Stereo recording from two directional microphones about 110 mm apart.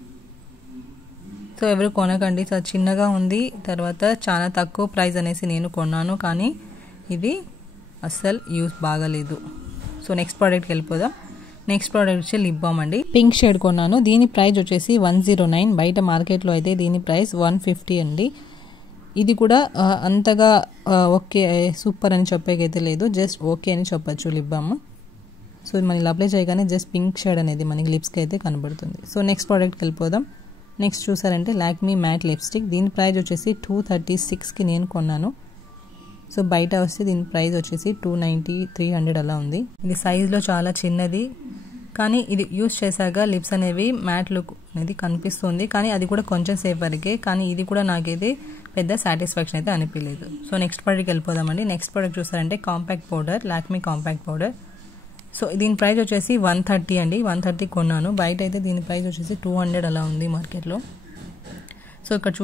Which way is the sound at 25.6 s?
35° left (ahead or behind).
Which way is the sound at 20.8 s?
40° left (ahead or behind).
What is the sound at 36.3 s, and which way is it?
A woman's voice, 35° left (ahead or behind).